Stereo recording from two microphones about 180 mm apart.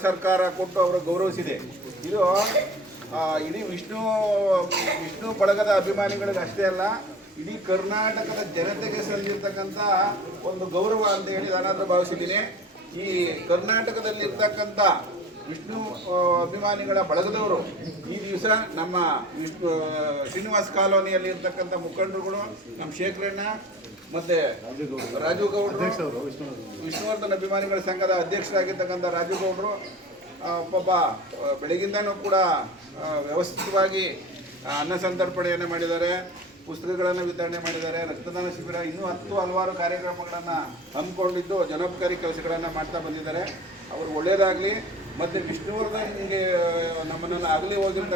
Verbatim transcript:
ಸರ್ಕಾರ ಕೊಟ್ಟು ಅವರು ಗೌರವಿಸಿದೆ. ಇದು ಇಡೀ ವಿಷ್ಣು ವಿಷ್ಣು ಬಳಗದ ಅಭಿಮಾನಿಗಳಿಗೆ ಅಷ್ಟೇ ಅಲ್ಲ, ಇಡೀ ಕರ್ನಾಟಕದ ಜನತೆಗೆ ಸಲ್ಲಿರ್ತಕ್ಕಂಥ ಒಂದು ಗೌರವ ಅಂತ ಹೇಳಿ ನಾನಾದರೂ ಭಾವಿಸಿದ್ದೀನಿ. ಈ ಕರ್ನಾಟಕದಲ್ಲಿರ್ತಕ್ಕಂಥ ವಿಷ್ಣು ಅಭಿಮಾನಿಗಳ ಬಳಗದವರು ಈ ದಿವಸ ನಮ್ಮ ವಿಷ್ಣು ಶ್ರೀನಿವಾಸ್ ಕಾಲೋನಿಯಲ್ಲಿ ಇರ್ತಕ್ಕಂಥ ಮುಖಂಡರುಗಳು, ನಮ್ಮ ಶೇಖರಣ್ಣ ಮತ್ತು ರಾಜು ಗೌಡರು, ವಿಷ್ಣುವರ್ಧನ್ ಅಭಿಮಾನಿಗಳ ಸಂಘದ ಅಧ್ಯಕ್ಷರಾಗಿರ್ತಕ್ಕಂಥ ರಾಜು ಗೌಡರು ಪಾಪ ಬೆಳಗಿಂದನೂ ಕೂಡ ವ್ಯವಸ್ಥಿತವಾಗಿ ಅನ್ನ ಸಂತರ್ಪಣೆಯನ್ನು ಮಾಡಿದ್ದಾರೆ, ಪುಸ್ತಕಗಳನ್ನು ವಿತರಣೆ ಮಾಡಿದ್ದಾರೆ, ರಕ್ತದಾನ ಶಿಬಿರ, ಇನ್ನೂ ಹತ್ತು ಹಲವಾರು ಕಾರ್ಯಕ್ರಮಗಳನ್ನು ಹಮ್ಮಿಕೊಂಡಿದ್ದು ಜನೋಪಕಾರಿ ಕೆಲಸಗಳನ್ನು ಮಾಡ್ತಾ ಬಂದಿದ್ದಾರೆ. ಅವರು ಒಳ್ಳೆಯದಾಗಲಿ. ಮತ್ತು ವಿಷ್ಣುವರ್ಧನ್ಗೆ ನಮ್ಮನ್ನೆಲ್ಲ ಆಗಲಿ ಹೋಗಿರ್ತಕ್ಕಂಥ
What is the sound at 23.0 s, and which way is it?
A man's voice, 40° right (ahead or behind).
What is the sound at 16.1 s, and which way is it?
A man's voice, 30° right (ahead or behind).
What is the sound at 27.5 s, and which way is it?
A man's voice, 25° right (ahead or behind).